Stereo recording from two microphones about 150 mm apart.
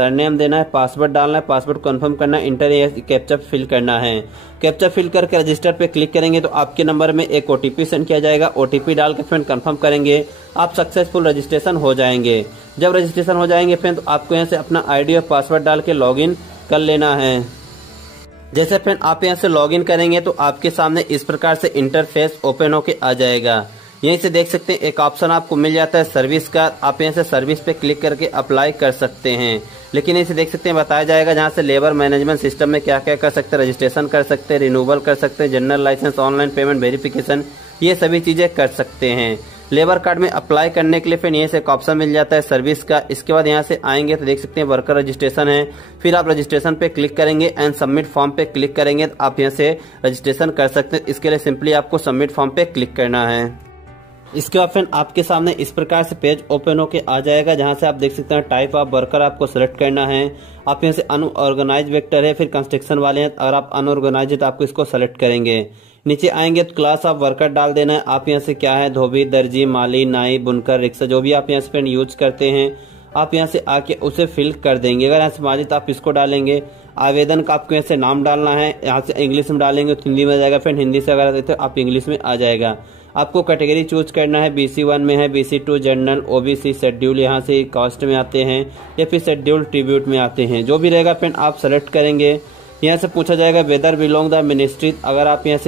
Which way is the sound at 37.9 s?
25° right (ahead or behind).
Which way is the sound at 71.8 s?
50° right (ahead or behind).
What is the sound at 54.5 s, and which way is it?
Speech, 45° right (ahead or behind).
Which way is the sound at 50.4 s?
30° right (ahead or behind).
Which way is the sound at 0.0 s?
45° right (ahead or behind).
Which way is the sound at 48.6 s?
30° right (ahead or behind).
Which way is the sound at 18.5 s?
40° right (ahead or behind).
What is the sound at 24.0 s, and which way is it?
Speech, 35° right (ahead or behind).